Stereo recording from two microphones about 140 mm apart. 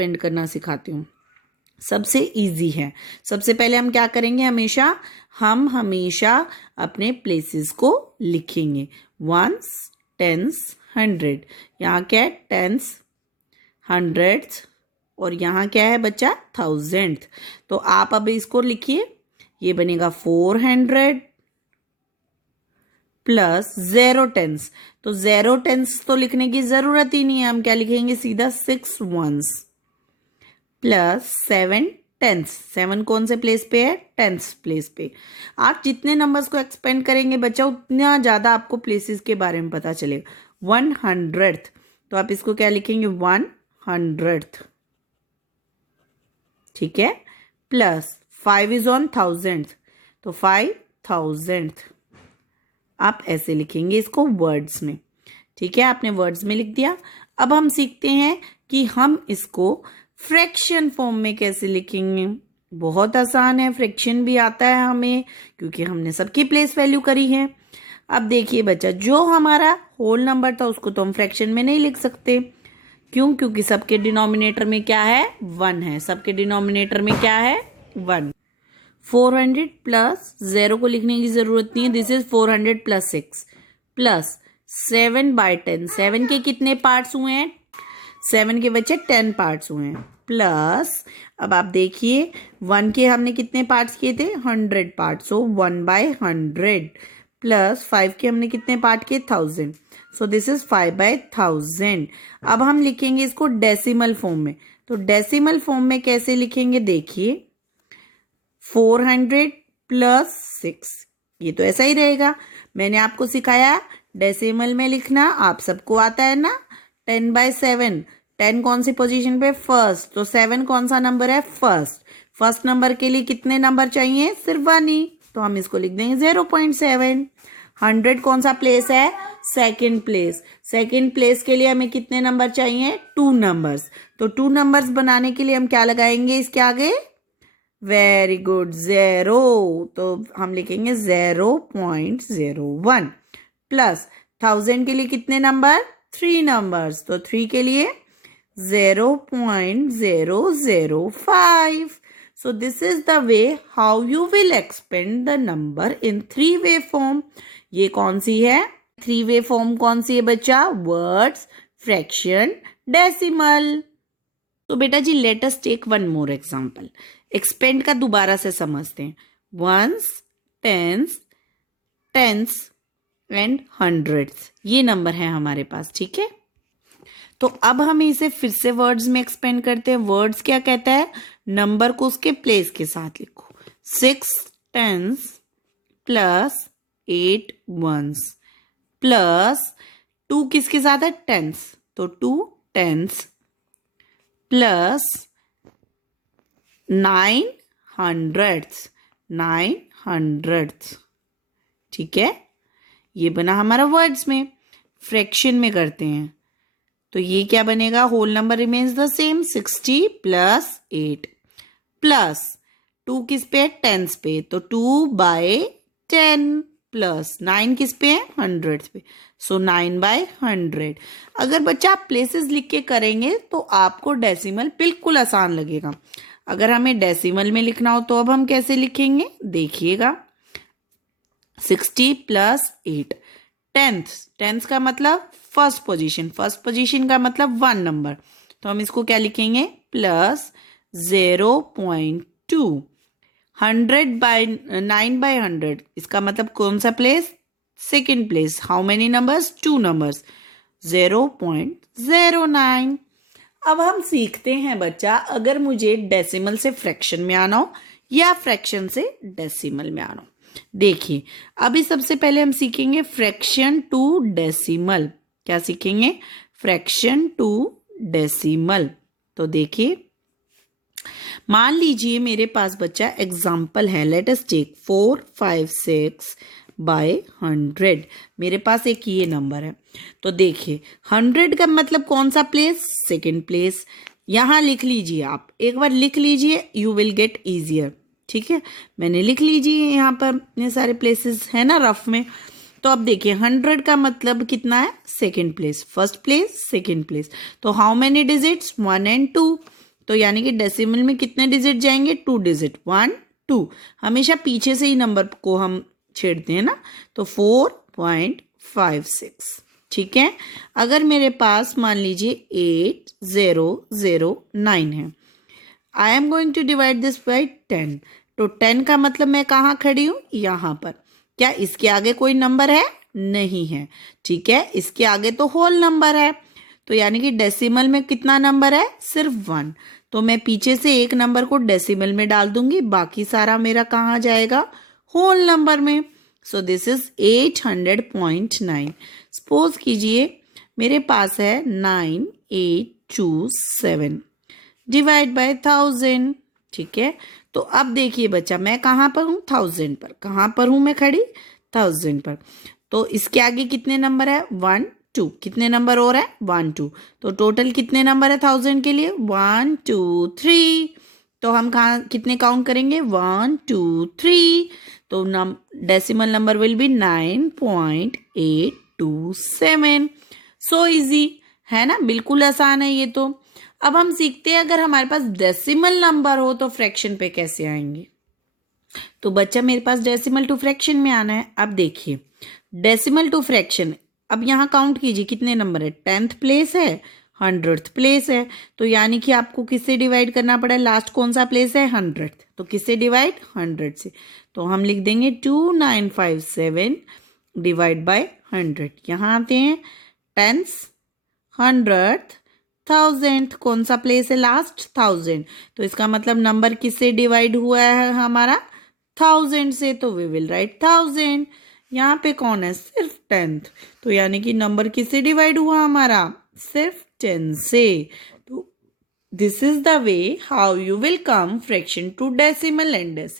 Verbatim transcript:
Spend करना सिखाती हूँ। सबसे इजी है। सबसे पहले हम क्या करेंगे, हमेशा हम हमेशा अपने प्लेसेस को लिखेंगे। Once, tense, hundred. यहाँ क्या है, टेंस, हंड्रेड्स, और यहाँ क्या है बच्चा, थाउजेंड। तो आप अब इसको लिखिए, ये बनेगा फोर हंड्रेड प्लस जेरो टेंस। तो जेरो टेंस तो लिखने की जरूरत ही नहीं है, हम क्या लिखेंगे सीधा six ones plus seven tens. Seven कौन से प्लेस पे है, टेंस प्लेस पे। आप जितने नंबर्स को एक्सपेंड करेंगे बच्चा उतना ज्यादा आपको प्लेसेस के बारे में पता चलेगा। वन हंड्रेड, तो आप इसको क्या लिखेंगे, वन हंड्रेड, ठीक है। Plus five is on thousand, तो फाइव थाउजेंड आप ऐसे लिखेंगे इसको वर्ड्स में, ठीक है। आपने वर्ड्स में लिख दिया। अब हम सीखते हैं कि हम इसको फ्रैक्शन फॉर्म में कैसे लिखेंगे। बहुत आसान है, फ्रैक्शन भी आता है हमें क्योंकि हमने सबकी प्लेस वैल्यू करी है। अब देखिए बच्चा, जो हमारा होल नंबर था उसको तो हम फ्रैक्शन में नहीं लिख सकते। क्यों? क्योंकि सबके डिनोमिनेटर में क्या है, वन है। सबके डिनोमिनेटर में क्या है, one. Four hundred plus zero को लिखने की जरूरत नहीं है, this is four hundred plus six plus seven by ten. Seven के कितने पार्ट्स हुए हैं, सेवन के बच्चे टेन पार्ट्स हुए हैं। प्लस अब आप देखिए वन के हमने कितने पार्ट्स किए थे, hundred part, so one by hundred. Plus five के हमने कितने पार्ट किए, thousand, so this is five by thousand. अब हम लिखेंगे इसको डेसिमल फॉर्म में। तो डेसिमल फॉर्म में कैसे लिखेंगे, देखिए फोर हंड्रेड प्लस सिक्स, ये तो ऐसा ही रहेगा। मैंने आपको सिखाया डेसिमल में लिखना, आप सबको आता है ना। टेन बाय सेवन, टेन कौन सी पोजीशन पे, फर्स्ट, तो सेवन कौन सा नंबर है, फर्स्ट। फर्स्ट नंबर के लिए कितने नंबर चाहिए, सिर्फ वन ही, तो हम इसको लिख देंगे जीरो पॉइंट सेवन। हंड्रेड कौन सा प्लेस है, सेकंड प्लेस। सेकंड प्लेस के लिए हमें कितने नंबर चाहिए, टू नंबर्स। तो टू नंबर्स बनाने के लिए हम क्या लगाएंगे इसके आगे, वेरी गुड, जेरो। तो हम लिखेंगे zero point zero one. Plus thousand के लिए कितने नंबर, थ्री नंबर्स, तो थ्री के लिए zero point zero zero five. So this is the way how you will expand the number in three way form. ये कौन सी है, थ्री वे फॉर्म कौन सी है बच्चा, वर्ड्स, फ्रैक्शन, डेसिमल। तो बेटा जी let us take one more example. Expand का दोबारा से समझते हैं। Once, tense, tense and hundreds, ये नंबर है हमारे पास, ठीक है। तो अब हम इसे फिर से वर्ड्स में एक्सपेंड करते हैं। वर्ड्स क्या कहता है, नंबर को उसके प्लेस के साथ लिखो। Six tens plus eight ones plus two किसके साथ है, टेंस, तो to tens plus nine hundreds, nine hundreds, ठीक है। ये बना हमारा वर्ड्स में। फ्रैक्शन में करते हैं तो ये क्या बनेगा, whole number remains the same, sixty plus eight plus two किस पे, टेंस पे, तो to by ten plus nine किस पे है, हंड्रेड पे, सो नाइन बाय हंड्रेड। अगर बच्चा आप प्लेसेस लिख के करेंगे तो आपको डेसिमल बिल्कुल आसान लगेगा। अगर हमें डेसिमल में लिखना हो तो अब हम कैसे लिखेंगे देखिएगा। Sixty plus eight, tenth, tenth का मतलब फर्स्ट पोजीशन, फर्स्ट पोजीशन का मतलब वन नंबर, तो हम इसको क्या लिखेंगे plus zero point two. Hundred by nine by hundred, इसका मतलब कौन सा place, second place, how many numbers, two numbers, zero point zero nine. अब हम सीखते हैं बच्चा, अगर मुझे डेसिमल से फ्रैक्शन में आना हो या फ्रैक्शन से डेसिमल में आना हो। देखिए अभी सबसे पहले हम सीखेंगे फ्रैक्शन टू डेसिमल। क्या सीखेंगे, फ्रैक्शन टू डेसिमल। तो देखिए मान लीजिए मेरे पास बच्चा एग्जाम्पल है, let us take four five six by hundred. मेरे पास एक ये नंबर है, तो देखिए हंड्रेड का मतलब कौन सा प्लेस, सेकेंड प्लेस। यहां लिख लीजिए, आप एक बार लिख लीजिए, यू विल गेट इजियर। ठीक है, मैंने लिख लीजिए, यहाँ पर ये सारे प्लेसेस है ना रफ में। तो अब देखिए हंड्रेड का मतलब कितना है, second place, first place, second place. तो how many digits, one and to. तो यानी कि डेसिमल में कितने डिजिट जाएंगे, टू डिजिट, वन टू। हमेशा पीछे से ही नंबर को हम छेड़ते हैं ना, तो फोर पॉइंट फाइव सिक्स। ठीक है, अगर मेरे पास मान लीजिए एट जीरो जीरो नाइन है, I am going to divide this by ten. तो टेन का मतलब मैं कहाँ खड़ी हूं, यहां पर। क्या इसके आगे कोई नंबर है, नहीं है। ठीक है, इसके आगे तो होल नंबर है, तो यानी कि डेसिमल में कितना नंबर है, सिर्फ वन। तो मैं पीछे से एक नंबर को डेसिमल में डाल दूंगी, बाकी सारा मेरा कहाँ जाएगा, होल नंबर में। So this is eight hundred point nine. Suppose कीजिए मेरे पास है nine eight to seven divide by thousand. ठीक है, तो अब देखिए बच्चा मैं कहाँ पर हूँ, थाउजेंड पर। कहाँ पर हूं मैं खड़ी, थाउजेंड पर। तो इसके आगे कितने नंबर है, वन टू। कितने नंबर और है, वन टू। तो टोटल कितने नंबर है थाउजेंड के लिए, वन टू थ्री। तो हम कहाँ कितने काउंट करेंगे, वन टू थ्री। तो नम decimal number will be nine point eight to seven. So easy है ना, बिल्कुल आसान है ये। तो अब हम सीखते हैं अगर हमारे पास डेसिमल नंबर हो तो फ्रैक्शन पे कैसे आएंगे। तो बच्चा मेरे पास डेसिमल टू फ्रैक्शन में आना है। अब देखिए डेसिमल टू फ्रैक्शन, अब यहाँ काउंट कीजिए कितने नंबर है, टेंथ प्लेस है, हंड्रेड प्लेस है। तो यानी कि आपको किससे डिवाइड करना पड़ा, लास्ट कौन सा प्लेस है, हंड्रेड। तो किससे डिवाइड, हंड्रेड से। तो हम लिख देंगे to nine five seven divide by hundred. यहाँ आते हैं टेंथ, हंड्रेड, थाउजेंड। कौन सा प्लेस है लास्ट, थाउजेंड। तो इसका मतलब नंबर किससे डिवाइड हुआ है हमारा, थाउजेंड से। तो वी विल राइट थाउजेंड। यहाँ पे कौन है, सिर्फ टेंथ। तो यानी कि नंबर किससे डिवाइड हुआ हमारा, सिर्फ टेन से। तो this is the way how you will come fraction to decimal and decimal.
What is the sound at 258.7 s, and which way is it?
Speech, 20° right (ahead or behind).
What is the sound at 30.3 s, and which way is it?
Speech, 30° right (ahead or behind).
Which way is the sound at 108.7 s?
30° right (ahead or behind).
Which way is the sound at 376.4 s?
30° right (ahead or behind).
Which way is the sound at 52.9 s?
20° right (ahead or behind).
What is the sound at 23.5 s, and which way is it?
Speech, 30° right (ahead or behind).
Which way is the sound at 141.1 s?
30° right (ahead or behind).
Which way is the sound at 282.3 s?
35° right (ahead or behind).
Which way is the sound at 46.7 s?
25° right (ahead or behind).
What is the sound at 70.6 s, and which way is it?
A woman's voice, 20° right (ahead or behind).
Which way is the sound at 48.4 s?
25° right (ahead or behind).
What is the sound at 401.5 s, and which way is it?
Speech, 35° right (ahead or behind).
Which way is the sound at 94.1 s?
30° right (ahead or behind).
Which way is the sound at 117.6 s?
30° right (ahead or behind).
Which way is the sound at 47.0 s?
25° right (ahead or behind).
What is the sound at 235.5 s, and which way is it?
A woman's voice, 30° right (ahead or behind).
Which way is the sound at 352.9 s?
30° right (ahead or behind).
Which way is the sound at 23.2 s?
30° right (ahead or behind).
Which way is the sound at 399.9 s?
35° right (ahead or behind).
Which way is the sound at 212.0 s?
30° right (ahead or behind).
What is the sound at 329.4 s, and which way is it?
A woman's voice, 30° right (ahead or behind).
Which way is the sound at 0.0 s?
30° right (ahead or behind).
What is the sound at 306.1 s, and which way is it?
Speech, 30° right (ahead or behind).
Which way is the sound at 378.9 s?
35° right (ahead or behind).